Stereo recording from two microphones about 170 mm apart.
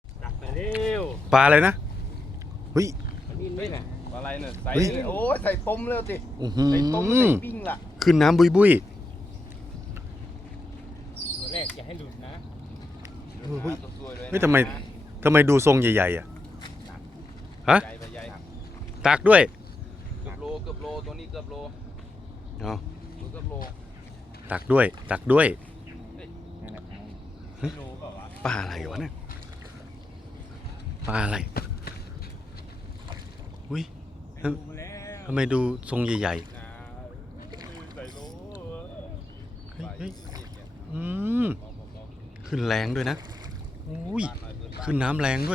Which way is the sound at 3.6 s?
15° left (ahead or behind).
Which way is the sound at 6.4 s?
25° right (ahead or behind).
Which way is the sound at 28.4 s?
5° left (ahead or behind).